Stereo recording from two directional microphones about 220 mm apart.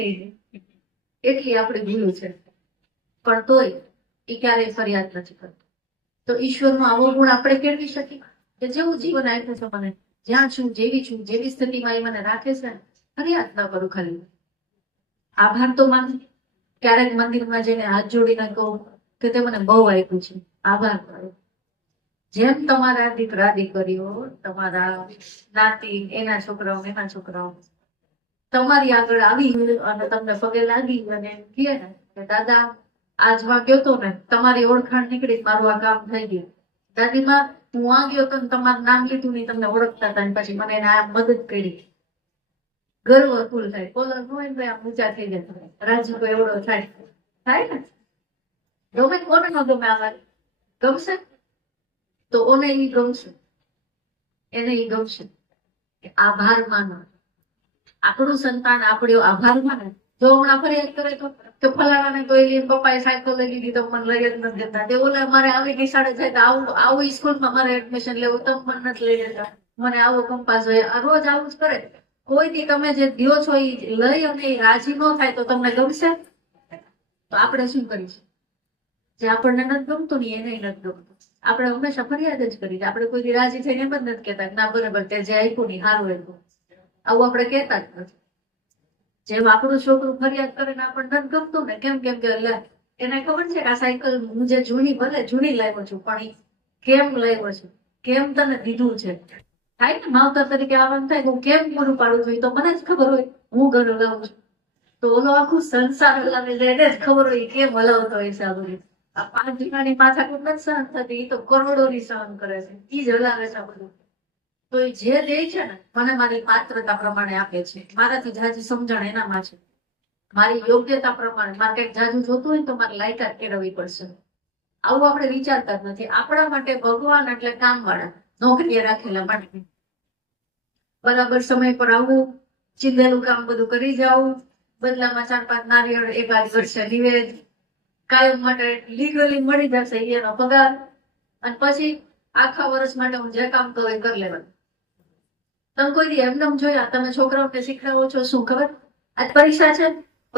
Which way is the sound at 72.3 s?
50° right (ahead or behind).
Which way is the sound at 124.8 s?
50° right (ahead or behind).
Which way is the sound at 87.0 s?
50° right (ahead or behind).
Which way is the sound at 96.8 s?
50° right (ahead or behind).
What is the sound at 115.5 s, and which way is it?
A woman's voice, 50° right (ahead or behind).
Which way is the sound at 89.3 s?
50° right (ahead or behind).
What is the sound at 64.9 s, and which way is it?
A woman's voice, 50° right (ahead or behind).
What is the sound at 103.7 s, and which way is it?
A woman's voice, 50° right (ahead or behind).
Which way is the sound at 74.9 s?
50° right (ahead or behind).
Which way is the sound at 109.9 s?
50° right (ahead or behind).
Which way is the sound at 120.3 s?
50° right (ahead or behind).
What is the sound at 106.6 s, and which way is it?
Speech, 50° right (ahead or behind).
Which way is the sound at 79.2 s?
50° right (ahead or behind).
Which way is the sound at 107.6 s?
50° right (ahead or behind).